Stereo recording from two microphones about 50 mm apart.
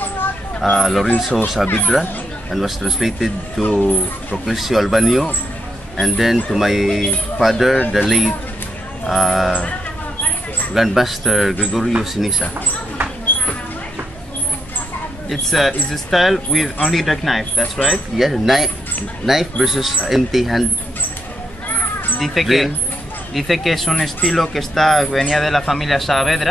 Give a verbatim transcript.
uh, Lorenzo Saavedra, and was translated to Proclesio Albanio, and then to my father, the late uh, Grandmaster Gregorio Sinisa. It's a, it's a style with only dark knife, that's right? Yeah, knife, knife versus empty hand. Dice que, dice que es un estilo que está, venía de la familia Saavedra.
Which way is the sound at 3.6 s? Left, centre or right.
Left.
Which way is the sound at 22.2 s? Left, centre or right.
Centre.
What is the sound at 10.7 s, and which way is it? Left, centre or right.
Speech, centre.